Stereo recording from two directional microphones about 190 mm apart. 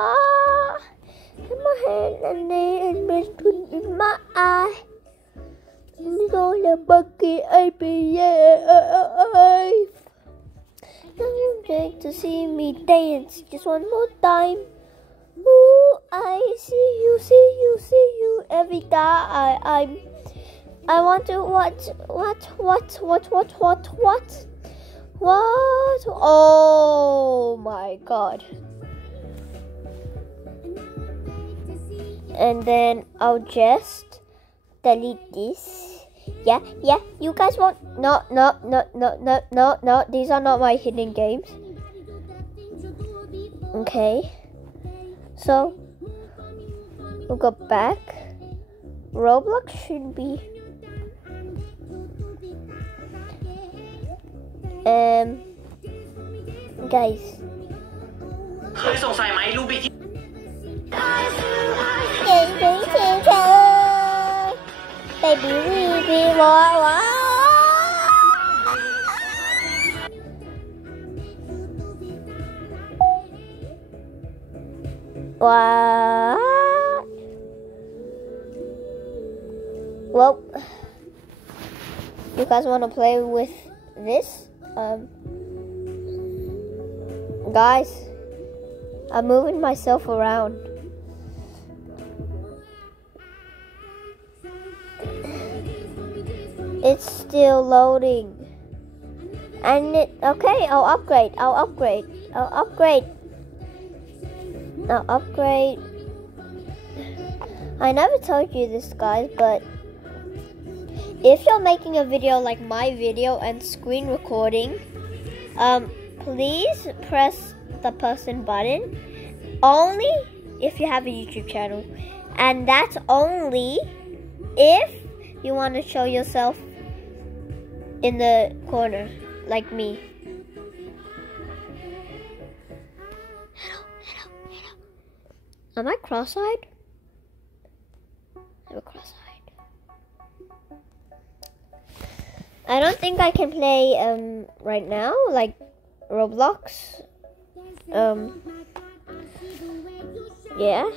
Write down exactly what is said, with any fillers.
in my hand and then between in my eye. It's all a bucket I believe. Don't like to see me dance just one more time. Ooh, I see you, see you, see you every time. I, I'm. I want to watch, what, what, what, what, what, what, what? Oh my God! And then I'll just delete this. Yeah, yeah. You guys want? No, no, no, no, no, no, no. These are not my hidden games. Okay. So we'll go back. Roblox should be. Um, guys. Baby, baby, wow, wow. What? Well, you guys want to play with this? Um, guys, I'm moving myself around. It's still loading. And it, okay, I'll upgrade, I'll upgrade, I'll upgrade. I'll upgrade. I never told you this, guys, but if you're making a video like my video and screen recording, um, please press the person button only if you have a YouTube channel. And that's only if you want to show yourself in the corner, like me. Hello, hello, hello. Am I cross-eyed? I'm cross-eyed. I don't think I can play um right now, like Roblox. Um, yeah.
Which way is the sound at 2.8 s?
10° left (ahead or behind).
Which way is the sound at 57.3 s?
60° left (ahead or behind).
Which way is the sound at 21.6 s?
Centre (ahead or behind).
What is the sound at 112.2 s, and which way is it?
A woman's voice, 5° left (ahead or behind).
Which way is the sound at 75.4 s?
15° left (ahead or behind).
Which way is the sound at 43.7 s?
15° left (ahead or behind).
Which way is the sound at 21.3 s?
Centre (ahead or behind).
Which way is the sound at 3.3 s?
15° left (ahead or behind).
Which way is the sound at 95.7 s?
45° left (ahead or behind).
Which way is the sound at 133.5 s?
20° left (ahead or behind).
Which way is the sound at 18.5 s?
5° right (ahead or behind).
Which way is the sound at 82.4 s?
20° left (ahead or behind).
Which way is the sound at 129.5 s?
5° left (ahead or behind).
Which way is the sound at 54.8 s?
15° left (ahead or behind).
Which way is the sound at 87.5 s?
15° left (ahead or behind).